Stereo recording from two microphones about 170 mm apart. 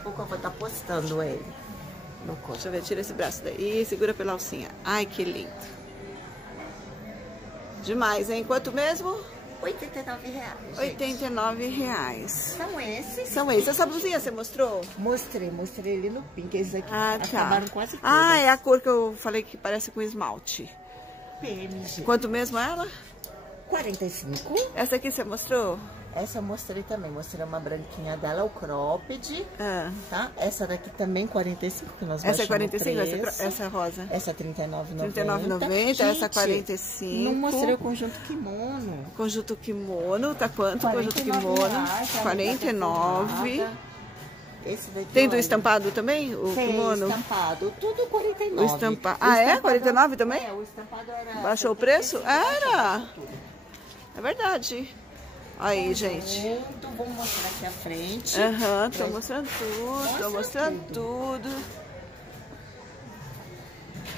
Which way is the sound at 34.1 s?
35° right (ahead or behind).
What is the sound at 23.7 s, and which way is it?
A woman's voice, 60° right (ahead or behind).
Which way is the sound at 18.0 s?
15° left (ahead or behind).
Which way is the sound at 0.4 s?
Centre (ahead or behind).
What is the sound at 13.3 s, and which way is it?
Speech, 25° left (ahead or behind).